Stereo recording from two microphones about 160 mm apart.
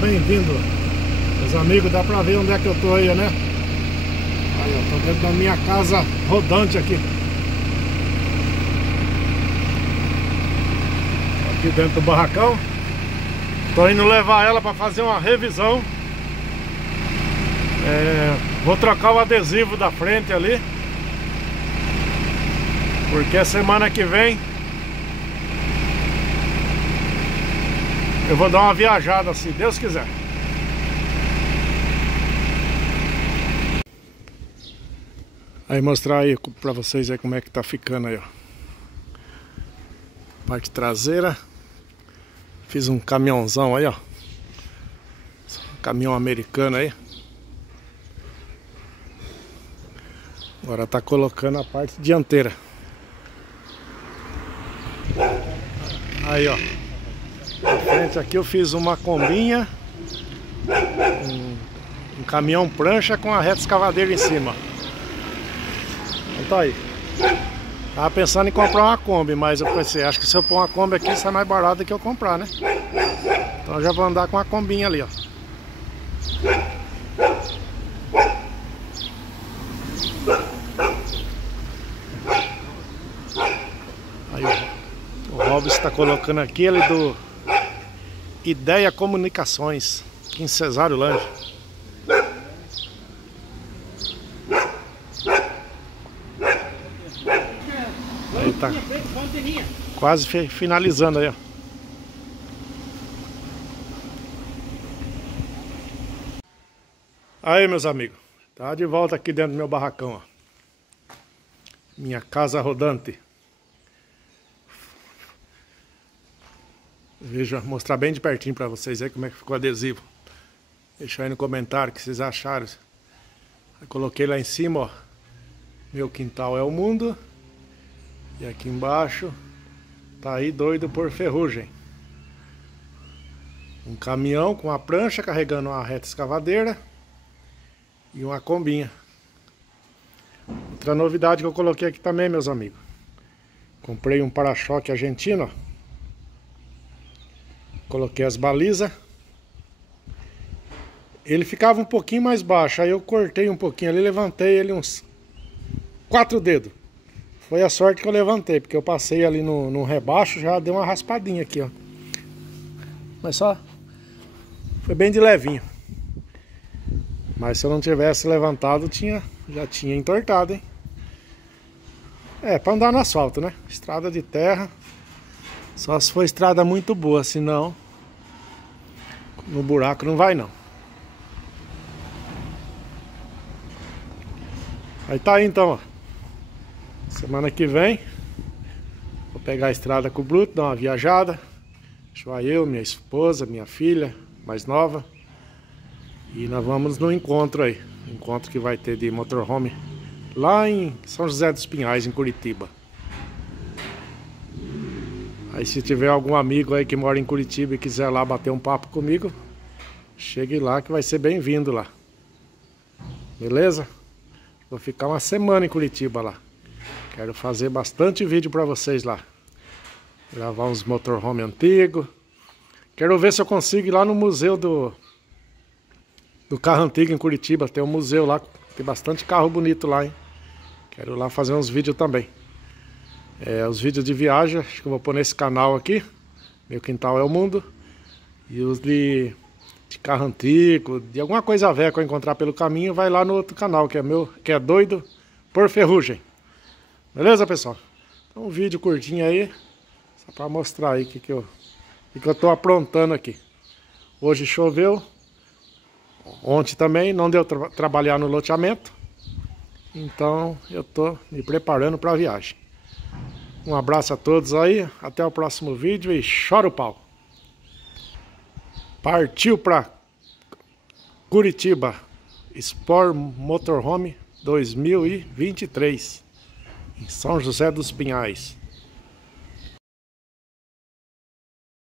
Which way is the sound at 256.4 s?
Centre (ahead or behind).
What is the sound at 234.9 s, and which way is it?
Speech, 5° left (ahead or behind).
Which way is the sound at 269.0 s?
Centre (ahead or behind).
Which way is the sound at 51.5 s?
35° right (ahead or behind).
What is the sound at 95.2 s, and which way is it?
Dog, 90° left.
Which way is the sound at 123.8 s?
5° left (ahead or behind).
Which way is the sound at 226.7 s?
Centre (ahead or behind).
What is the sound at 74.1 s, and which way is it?
Speech, 5° right (ahead or behind).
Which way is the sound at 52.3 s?
Centre (ahead or behind).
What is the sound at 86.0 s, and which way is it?
Speech, 10° right (ahead or behind).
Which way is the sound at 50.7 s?
10° right (ahead or behind).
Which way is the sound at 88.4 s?
Centre (ahead or behind).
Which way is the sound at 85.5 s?
5° right (ahead or behind).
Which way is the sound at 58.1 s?
10° left (ahead or behind).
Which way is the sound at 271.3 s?
Centre (ahead or behind).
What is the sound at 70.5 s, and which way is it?
Speech, 10° right (ahead or behind).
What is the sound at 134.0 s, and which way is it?
Speech, centre (ahead or behind).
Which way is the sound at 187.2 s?
15° left (ahead or behind).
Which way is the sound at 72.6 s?
5° left (ahead or behind).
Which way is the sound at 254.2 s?
5° right (ahead or behind).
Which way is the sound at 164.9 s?
15° left (ahead or behind).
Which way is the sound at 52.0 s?
20° right (ahead or behind).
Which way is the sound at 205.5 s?
10° left (ahead or behind).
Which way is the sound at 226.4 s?
15° right (ahead or behind).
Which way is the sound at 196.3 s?
5° right (ahead or behind).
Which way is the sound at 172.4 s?
15° left (ahead or behind).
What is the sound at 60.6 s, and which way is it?
Dog, 35° right (ahead or behind).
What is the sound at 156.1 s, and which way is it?
Speech, centre (ahead or behind).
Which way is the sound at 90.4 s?
Centre (ahead or behind).